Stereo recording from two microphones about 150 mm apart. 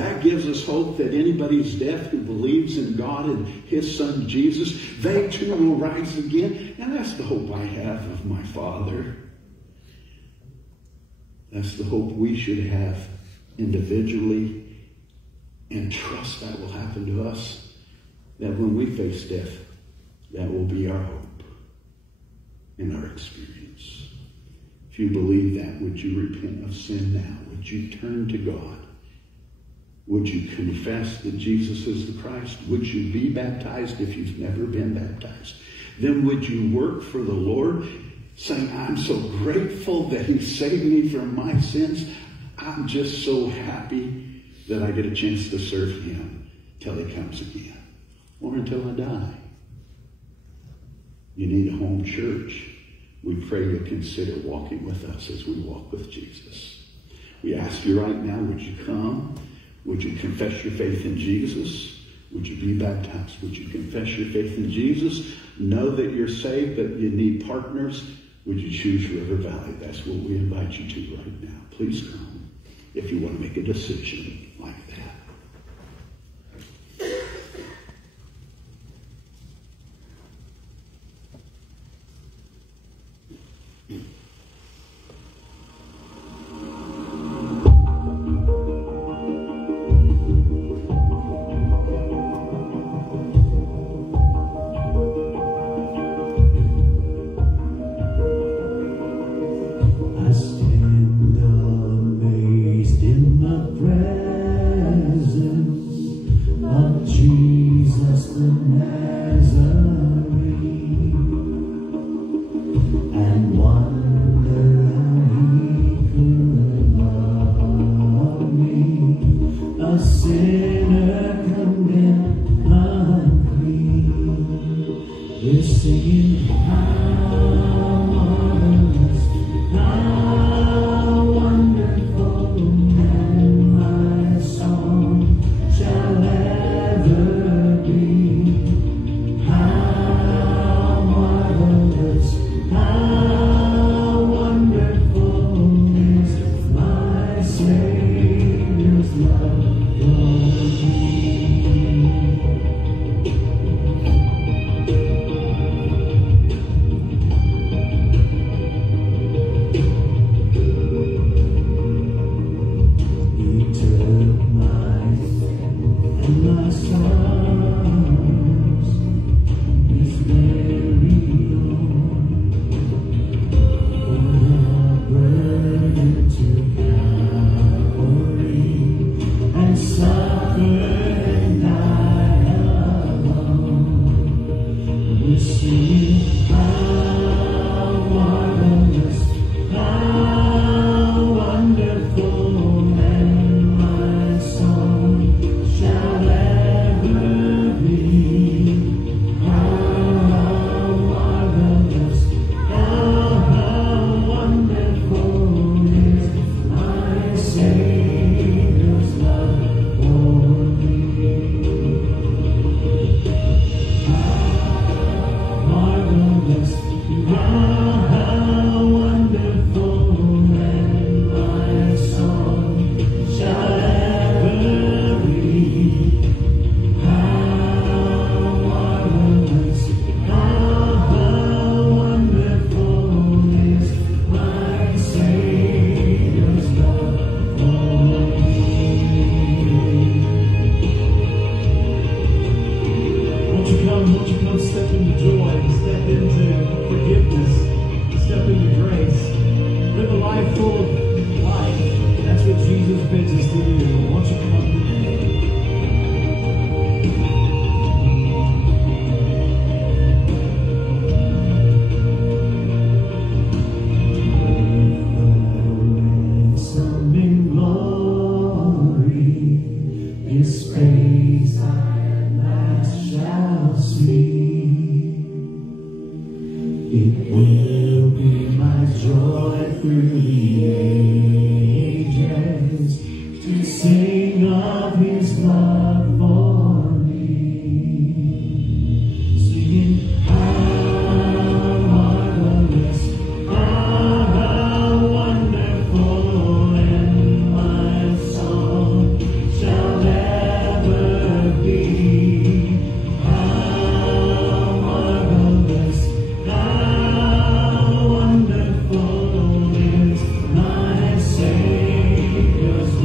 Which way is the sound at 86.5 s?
40° right (ahead or behind).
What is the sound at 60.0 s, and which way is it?
A man's voice, 40° right (ahead or behind).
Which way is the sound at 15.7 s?
40° right (ahead or behind).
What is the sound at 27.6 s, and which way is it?
A man's voice, 40° right (ahead or behind).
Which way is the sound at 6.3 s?
40° right (ahead or behind).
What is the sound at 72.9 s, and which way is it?
A man's voice, 40° right (ahead or behind).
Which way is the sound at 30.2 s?
40° right (ahead or behind).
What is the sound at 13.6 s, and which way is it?
A man's voice, 40° right (ahead or behind).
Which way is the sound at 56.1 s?
40° right (ahead or behind).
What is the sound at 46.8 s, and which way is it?
A man's voice, 40° right (ahead or behind).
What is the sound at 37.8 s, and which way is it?
A man's voice, 40° right (ahead or behind).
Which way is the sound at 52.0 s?
40° right (ahead or behind).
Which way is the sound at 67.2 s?
40° right (ahead or behind).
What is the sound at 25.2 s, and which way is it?
A man's voice, 40° right (ahead or behind).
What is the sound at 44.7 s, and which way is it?
A man's voice, 40° right (ahead or behind).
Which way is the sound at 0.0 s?
40° right (ahead or behind).